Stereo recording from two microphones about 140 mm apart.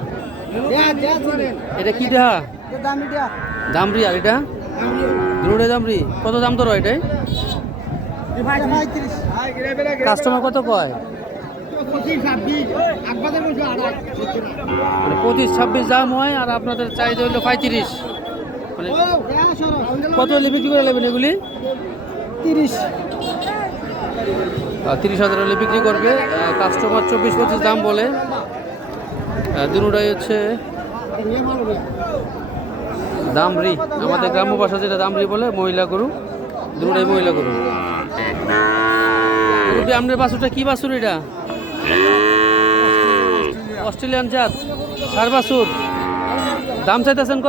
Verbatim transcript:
এটা কি দেহা দামরি আর এটা দুটোটাই দামরি কত দাম তোর এটাই কাস্টমার কত কয় পঁচিশ ছাব্বিশ দাম হয় আর আপনাদের চাহিদা হইলো পঁয়ত্রিশ মানে কত হলে বিক্রি করে নেবেন এগুলি তিরিশ তিরিশ হাজার হলে বিক্রি করবে কাস্টমার চব্বিশ পঁচিশ দাম বলে দুটোটাই হচ্ছে দামরি আমাদের গ্রাম্য ভাষা যেটা দামরি বলে মহিলা গরু দুটোটাই মহিলা গরু গরুটি আপনার বাছুরটা কি বাছুর এটা অস্ট্রেলিয়ান জাত সার বাছুর দাম চাইতেছেন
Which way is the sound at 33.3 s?
15° left (ahead or behind).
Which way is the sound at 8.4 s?
20° left (ahead or behind).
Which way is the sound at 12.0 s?
90° left.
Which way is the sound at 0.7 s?
45° left (ahead or behind).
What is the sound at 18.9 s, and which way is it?
Speech, 70° left (ahead or behind).